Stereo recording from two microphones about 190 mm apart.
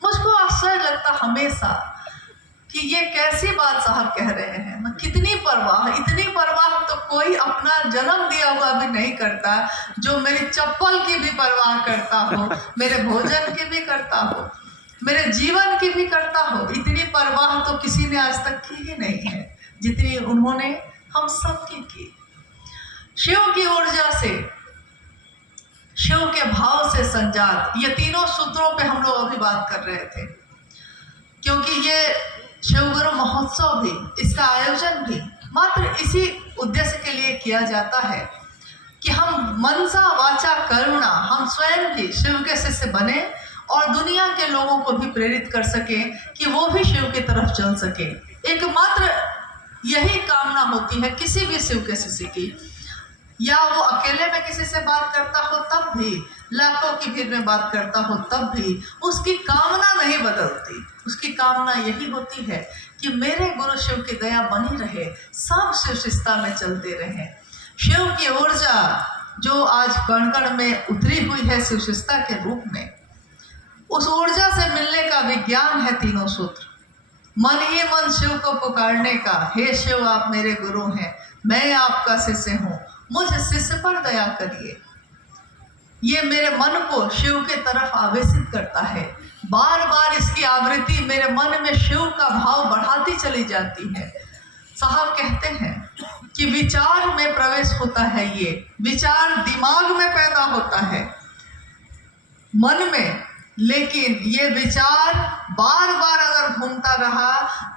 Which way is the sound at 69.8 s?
25° left (ahead or behind).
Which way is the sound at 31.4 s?
45° left (ahead or behind).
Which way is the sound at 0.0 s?
45° left (ahead or behind).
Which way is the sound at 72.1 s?
45° left (ahead or behind).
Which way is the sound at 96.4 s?
45° left (ahead or behind).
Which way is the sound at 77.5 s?
45° left (ahead or behind).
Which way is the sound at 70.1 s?
45° left (ahead or behind).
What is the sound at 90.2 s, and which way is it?
Speech, 25° left (ahead or behind).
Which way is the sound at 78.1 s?
45° left (ahead or behind).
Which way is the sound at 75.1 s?
50° left (ahead or behind).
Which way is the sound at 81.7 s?
25° left (ahead or behind).